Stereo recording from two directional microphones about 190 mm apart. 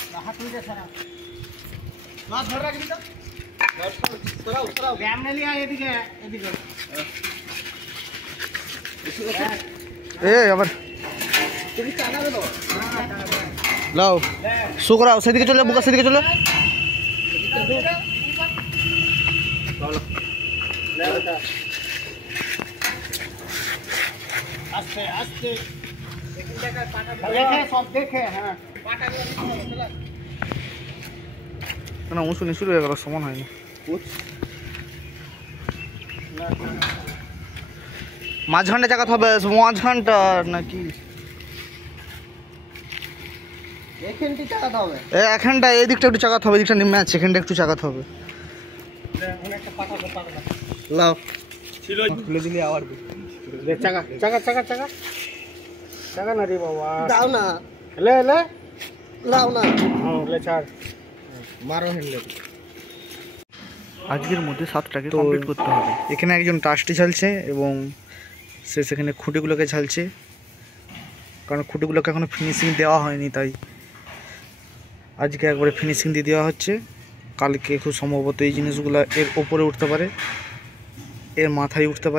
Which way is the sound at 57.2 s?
40° right (ahead or behind).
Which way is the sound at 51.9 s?
85° right.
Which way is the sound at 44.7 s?
15° right (ahead or behind).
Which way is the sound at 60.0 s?
10° right (ahead or behind).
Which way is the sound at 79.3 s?
5° left (ahead or behind).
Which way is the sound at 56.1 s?
Centre (ahead or behind).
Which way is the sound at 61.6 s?
45° right (ahead or behind).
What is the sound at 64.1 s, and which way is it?
Speech, centre (ahead or behind).